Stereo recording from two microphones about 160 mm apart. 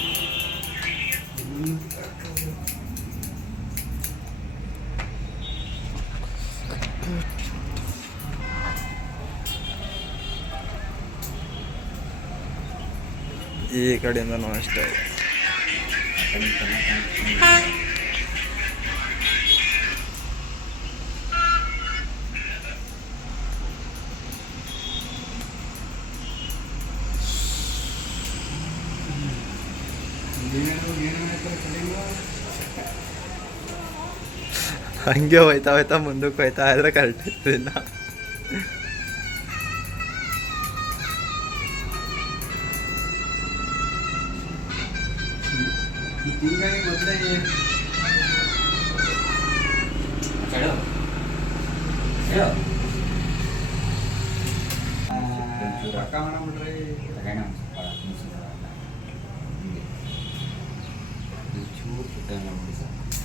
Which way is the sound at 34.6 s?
20° right (ahead or behind).